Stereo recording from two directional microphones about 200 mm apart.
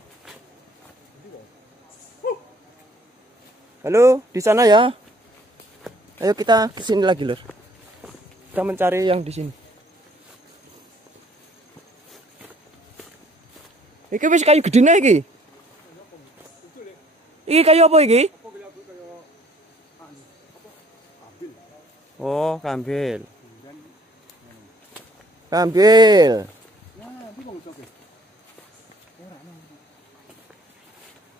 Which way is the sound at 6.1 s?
20° right (ahead or behind).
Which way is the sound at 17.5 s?
30° right (ahead or behind).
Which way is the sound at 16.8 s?
45° left (ahead or behind).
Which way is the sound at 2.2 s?
50° left (ahead or behind).